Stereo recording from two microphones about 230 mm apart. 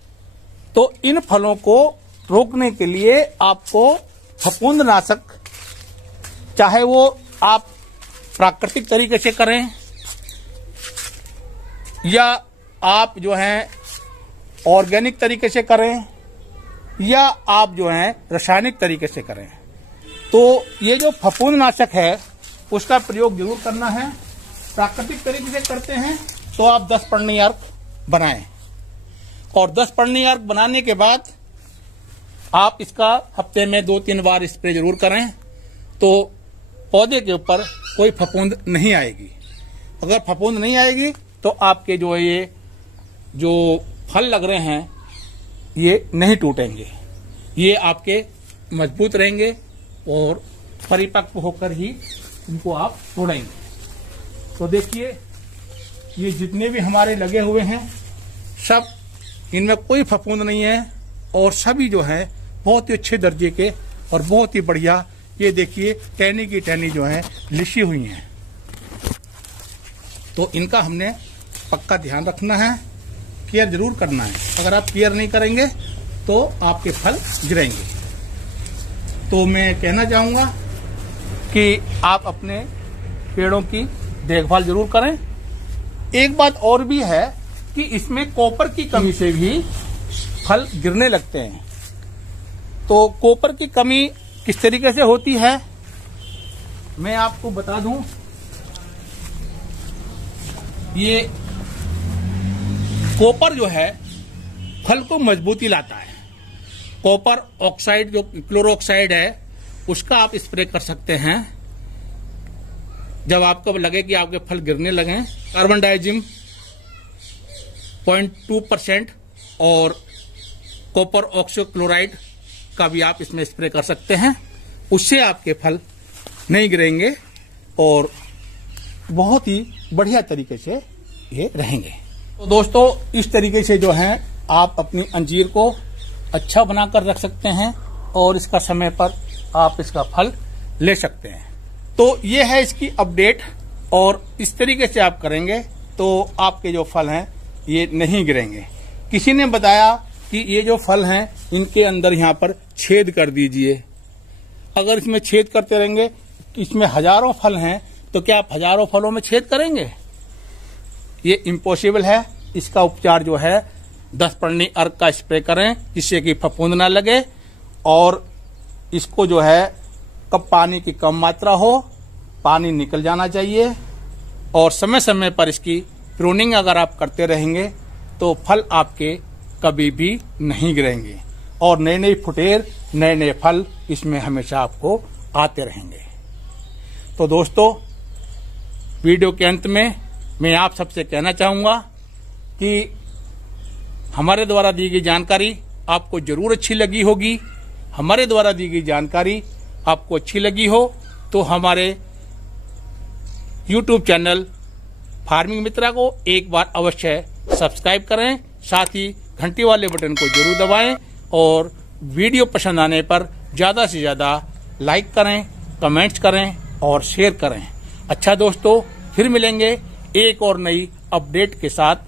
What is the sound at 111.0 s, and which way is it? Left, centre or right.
A man's voice, left.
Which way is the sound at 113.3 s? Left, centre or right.
Left.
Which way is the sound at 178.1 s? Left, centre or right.
Centre.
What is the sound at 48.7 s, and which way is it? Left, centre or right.
A man's voice, right.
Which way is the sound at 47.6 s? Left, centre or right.
Right.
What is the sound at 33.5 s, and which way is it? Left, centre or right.
Speech, right.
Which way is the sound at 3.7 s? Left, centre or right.
Left.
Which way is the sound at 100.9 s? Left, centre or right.
Right.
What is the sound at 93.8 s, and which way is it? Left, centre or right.
Speech, centre.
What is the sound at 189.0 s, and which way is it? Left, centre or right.
A man's voice, centre.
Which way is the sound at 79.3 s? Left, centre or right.
Right.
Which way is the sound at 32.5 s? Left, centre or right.
Centre.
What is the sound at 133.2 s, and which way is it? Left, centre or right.
Speech, centre.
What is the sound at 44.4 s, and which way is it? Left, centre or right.
Speech, right.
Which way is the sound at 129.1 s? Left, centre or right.
Left.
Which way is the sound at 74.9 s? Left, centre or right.
Right.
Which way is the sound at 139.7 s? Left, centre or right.
Centre.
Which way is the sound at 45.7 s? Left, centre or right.
Centre.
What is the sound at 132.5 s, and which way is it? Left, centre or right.
Speech, centre.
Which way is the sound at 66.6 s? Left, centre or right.
Right.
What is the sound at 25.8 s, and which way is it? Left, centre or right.
A man's voice, right.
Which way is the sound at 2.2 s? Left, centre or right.
Centre.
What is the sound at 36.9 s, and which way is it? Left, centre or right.
A man's voice, right.